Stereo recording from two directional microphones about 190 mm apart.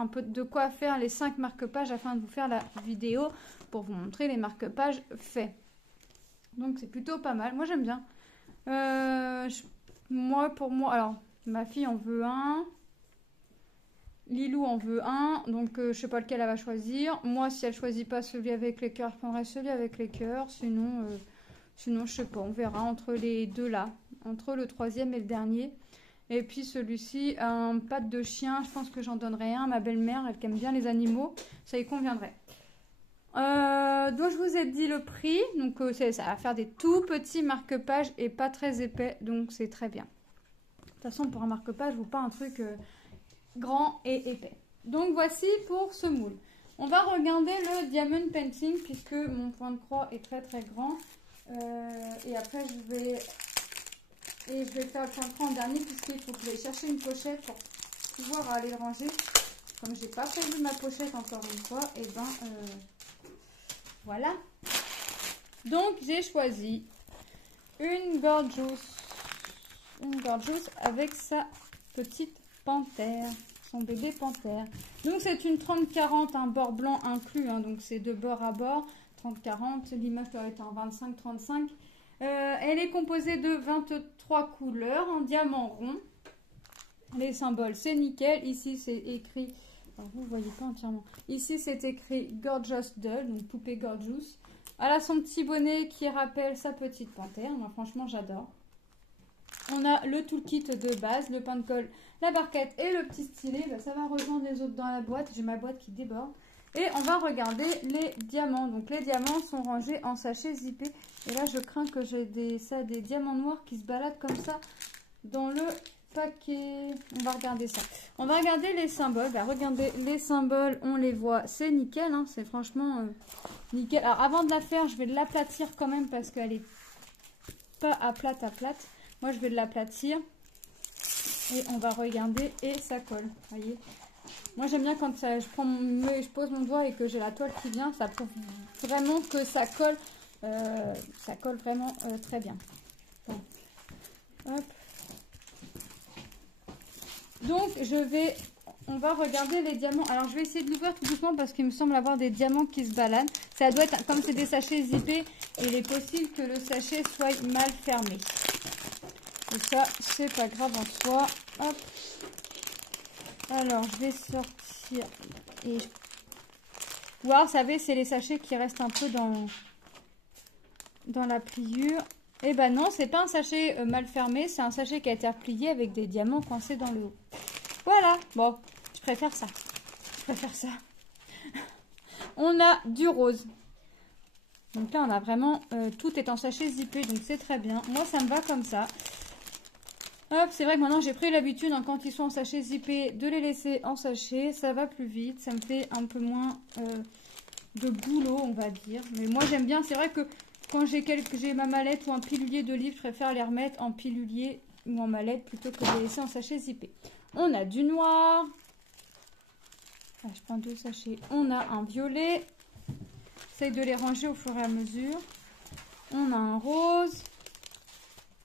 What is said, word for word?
un peu de quoi faire les cinq marque-pages afin de vous faire la vidéo pour vous montrer les marque-pages faits. Donc c'est plutôt pas mal, moi j'aime bien. Euh, je, moi pour moi, alors ma fille en veut un, Lilou en veut un, donc euh, je sais pas lequel elle va choisir. Moi si elle choisit pas celui avec les cœurs, je prendrai celui avec les cœurs, sinon, euh, sinon je sais pas, on verra entre les deux là, entre le troisième et le dernier. Et puis celui-ci, un patte de chien, je pense que j'en donnerai un à ma belle-mère, elle qui aime bien les animaux, ça y conviendrait. Euh, donc je vous ai dit le prix, donc euh, ça va faire des tout petits marque-pages et pas très épais, donc c'est très bien. De toute façon pour un marque-page, vous pas un truc euh, grand et épais. Donc voici pour ce moule. On va regarder le diamond painting puisque mon point de croix est très très grand. Euh, et après je vais et je vais faire le point de croix en dernier puisqu'il faut que je vais chercher une pochette pour pouvoir aller le ranger. Comme j'ai pas prévu ma pochette encore une fois, et ben euh, voilà. Donc j'ai choisi une Gorgeous, une Gorgeous avec sa petite panthère, son bébé panthère. Donc c'est une trente quarante, un bord blanc inclus, hein, donc c'est de bord à bord. trente quarante, l'image doit être en vingt-cinq trente-cinq. Euh, elle est composée de vingt-trois couleurs en diamant rond. Les symboles c'est nickel. Ici c'est écrit, alors vous ne voyez pas entièrement, ici c'est écrit Gorgeous Doll, donc poupée Gorgeous. Elle a son petit bonnet qui rappelle sa petite panthère. Moi franchement j'adore. On a le toolkit de base, le pain de colle, la barquette et le petit stylet. Ben, ça va rejoindre les autres dans la boîte. J'ai ma boîte qui déborde. Et on va regarder les diamants. Donc les diamants sont rangés en sachets zippés. Et là je crains que j'ai des, ça, des diamants noirs qui se baladent comme ça dans le paquet. On va regarder ça. On va regarder les symboles. Ben, regardez les symboles, on les voit. C'est nickel. Hein, c'est franchement euh, nickel. Alors avant de la faire, je vais l'aplatir quand même parce qu'elle est pas à plate à plate. Moi je vais l'aplatir. Et on va regarder et ça colle. Voyez. Moi j'aime bien quand ça, je, prends mon, je pose mon doigt et que j'ai la toile qui vient, ça prouve vraiment que ça colle, euh, ça colle vraiment euh, très bien. Bon. Hop. Donc je vais, on va regarder les diamants. Alors je vais essayer de l'ouvrir tout doucement parce qu'il me semble avoir des diamants qui se baladent. Ça doit être, comme c'est des sachets zippés, il est possible que le sachet soit mal fermé. Et ça c'est pas grave en soi. Hop. Alors, je vais sortir et... Ou alors, vous savez, c'est les sachets qui restent un peu dans, dans la pliure. Eh ben non, c'est pas un sachet mal fermé, c'est un sachet qui a été replié avec des diamants coincés dans le haut. Voilà, bon, je préfère ça. Je préfère ça. On a du rose. Donc là, on a vraiment... Euh, tout est en sachet zippé, donc c'est très bien. Moi, ça me va comme ça. Hop, c'est vrai que maintenant j'ai pris l'habitude hein, quand ils sont en sachet zippé de les laisser en sachet, ça va plus vite, ça me fait un peu moins euh, de boulot on va dire. Mais moi j'aime bien, c'est vrai que quand j'ai quelques, j'ai ma mallette ou un pilulier de livres, je préfère les remettre en pilulier ou en mallette plutôt que de les laisser en sachet zippé. On a du noir, ah, je prends deux sachets, on a un violet, j'essaye de les ranger au fur et à mesure, on a un rose.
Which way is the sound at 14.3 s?
5° left (ahead or behind).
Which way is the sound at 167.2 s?
40° left (ahead or behind).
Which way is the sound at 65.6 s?
30° left (ahead or behind).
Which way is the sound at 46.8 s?
40° left (ahead or behind).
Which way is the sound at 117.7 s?
35° left (ahead or behind).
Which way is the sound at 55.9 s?
40° left (ahead or behind).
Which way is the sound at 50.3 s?
35° left (ahead or behind).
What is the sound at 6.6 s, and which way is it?
Speech, centre (ahead or behind).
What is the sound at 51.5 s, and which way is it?
Speech, 25° left (ahead or behind).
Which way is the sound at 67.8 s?
35° left (ahead or behind).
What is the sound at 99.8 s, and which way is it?
Speech, 35° left (ahead or behind).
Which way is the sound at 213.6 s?
40° left (ahead or behind).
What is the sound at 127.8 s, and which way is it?
A woman's voice, 35° left (ahead or behind).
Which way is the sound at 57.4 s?
30° left (ahead or behind).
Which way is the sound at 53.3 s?
45° left (ahead or behind).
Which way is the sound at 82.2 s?
40° left (ahead or behind).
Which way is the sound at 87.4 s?
30° left (ahead or behind).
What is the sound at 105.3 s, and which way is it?
Speech, 20° left (ahead or behind).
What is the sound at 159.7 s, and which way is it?
Speech, 30° left (ahead or behind).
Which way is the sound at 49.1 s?
20° left (ahead or behind).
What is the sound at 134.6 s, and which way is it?
A woman's voice, 30° left (ahead or behind).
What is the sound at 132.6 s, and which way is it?
Speech, 30° left (ahead or behind).